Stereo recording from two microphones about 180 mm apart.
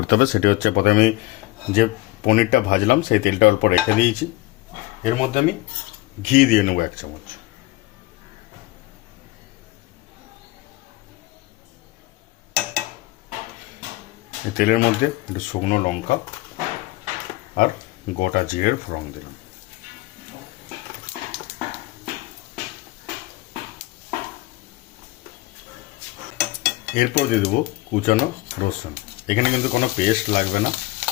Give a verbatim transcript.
করতে হবে সেটি হচ্ছে প্রথমে আমি যে পনিরটা ভাজলাম সেই তেলটা অল্প রেখে দিয়েছি, এর মধ্যে আমি ঘি দিয়ে নেব এক চামচ। এই তেলের মধ্যে একটু শুকনো লঙ্কা আর গোটা জিরের ফোড়ন দিলাম। এরপর দিয়ে দেবো কুচানো রসুন। এখানে কিন্তু কোনো পেস্ট লাগবে না,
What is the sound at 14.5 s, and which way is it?
Speech, 50° left (ahead or behind).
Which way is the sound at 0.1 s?
55° left (ahead or behind).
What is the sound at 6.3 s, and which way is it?
Speech, 50° left (ahead or behind).